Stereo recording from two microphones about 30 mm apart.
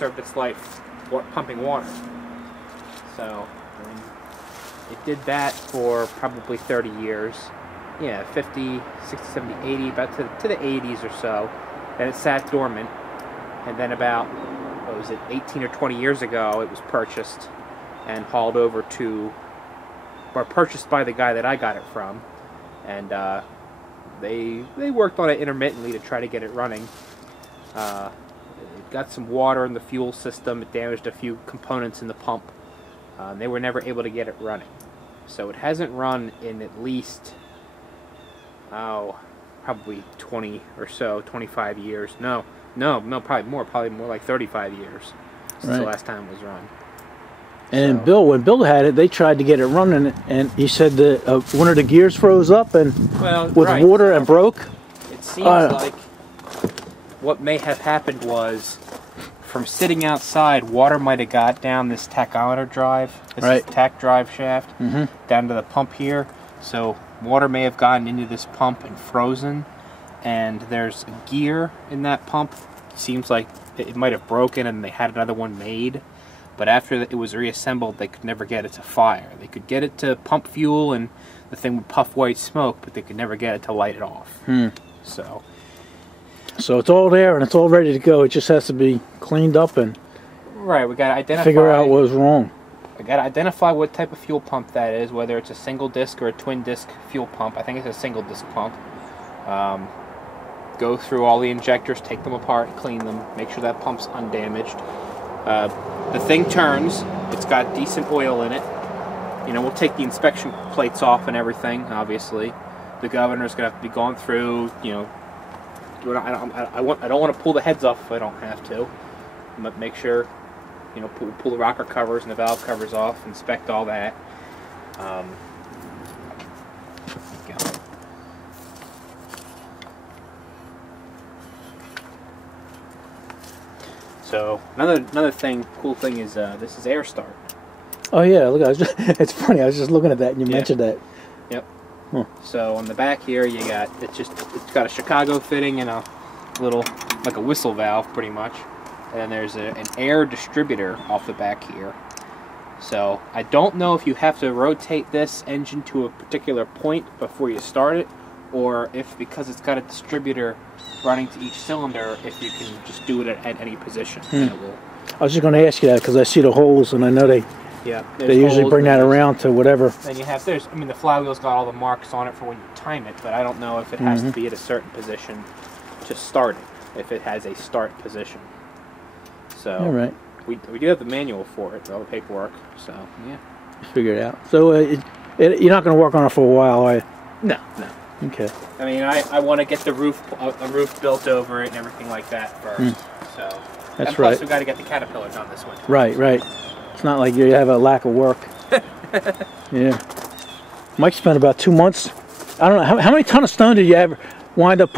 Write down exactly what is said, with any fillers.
served its life pumping water. So I mean, it did that for probably thirty years. Yeah, fifty, sixty, seventy, eighty, about to, to the eighties or so. Then it sat dormant. And then about, what was it, eighteen or twenty years ago, it was purchased and hauled over to, or purchased by the guy that I got it from. And uh, they they worked on it intermittently to try to get it running. Uh, it got some water in the fuel system. It damaged a few components in the pump. Uh, and they were never able to get it running. So it hasn't run in at least, oh, probably twenty or so, twenty-five years. No, no, no, probably more, probably more like thirty-five years since right. the last time it was run. And so. Bill, when Bill had it, they tried to get it running, and he said that uh, one of the gears froze up and well, with right. water so and broke. It seems uh, like what may have happened was, from sitting outside, water might have got down this tachometer drive, this right. is tach drive shaft, mm-hmm. down to the pump here. So water may have gotten into this pump and frozen, and there's a gear in that pump. It seems like it might have broken, and they had another one made. But after it was reassembled, they could never get it to fire. They could get it to pump fuel, and the thing would puff white smoke, but they could never get it to light it off. Hmm. So, so it's all there, and it's all ready to go. It just has to be cleaned up and right. We got to identify. Figure out what was wrong. We got to identify what type of fuel pump that is, whether it's a single disc or a twin disc fuel pump. I think it's a single disc pump. Um, go through all the injectors, take them apart, clean them, make sure that pump's undamaged. Uh, the thing turns. It's got decent oil in it. You know, we'll take the inspection plates off and everything, obviously. The governor's going to have to be going through, you know, I don't, I, want, I don't want to pull the heads off if I don't have to. But make sure, you know, pull, pull the rocker covers and the valve covers off, inspect all that. Um, So another another thing, cool thing is uh, this is Air Start. Oh yeah, look, I was just, it's funny. I was just looking at that, and you yeah. mentioned that. Yep. Huh. So on the back here, you got it's just it's got a Chicago fitting and a little like a whistle valve, pretty much. And then there's a, an air distributor off the back here. So I don't know if you have to rotate this engine to a particular point before you start it, or if because it's got a distributor running to each cylinder, if you can just do it at, at any position. Hmm. And it will. I was just going to ask you that because I see the holes, and I know they yeah they usually bring that around to whatever. And you have there's I mean the flywheel's got all the marks on it for when you time it, but I don't know if it has mm-hmm. to be at a certain position to start it. If it has a start position. So all right. we we do have the manual for it, all the paperwork. So yeah, figure it out. So uh, it, it, you're not going to work on it for a while, are you? No, no. Okay. I mean, I, I want to get the roof a, a roof built over it and everything like that first. Mm. So that's and plus right. we got to get the Caterpillar done this winter. Right, right. It's not like you have a lack of work. Yeah. Mike spent about two months. I don't know how, how many ton of stone did you ever wind up putting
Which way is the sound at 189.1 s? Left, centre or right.
Centre.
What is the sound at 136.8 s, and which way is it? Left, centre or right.
Speech, left.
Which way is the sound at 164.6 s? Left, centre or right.
Centre.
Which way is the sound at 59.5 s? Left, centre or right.
Left.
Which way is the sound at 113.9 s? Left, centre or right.
Left.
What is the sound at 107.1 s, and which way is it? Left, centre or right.
Vehicle, centre.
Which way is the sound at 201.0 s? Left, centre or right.
Centre.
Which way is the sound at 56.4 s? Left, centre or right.
Centre.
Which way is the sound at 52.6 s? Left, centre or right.
Left.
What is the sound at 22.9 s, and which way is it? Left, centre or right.
Speech, left.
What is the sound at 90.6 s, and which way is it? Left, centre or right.
Speech, left.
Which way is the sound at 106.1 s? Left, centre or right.
Left.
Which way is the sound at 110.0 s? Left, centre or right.
Left.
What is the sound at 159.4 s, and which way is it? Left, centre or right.
Speech, left.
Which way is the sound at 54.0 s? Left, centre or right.
Left.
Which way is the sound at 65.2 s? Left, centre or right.
Left.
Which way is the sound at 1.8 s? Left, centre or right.
Left.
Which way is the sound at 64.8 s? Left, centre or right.
Centre.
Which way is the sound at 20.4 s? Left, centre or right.
Left.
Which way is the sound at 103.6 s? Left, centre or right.
Left.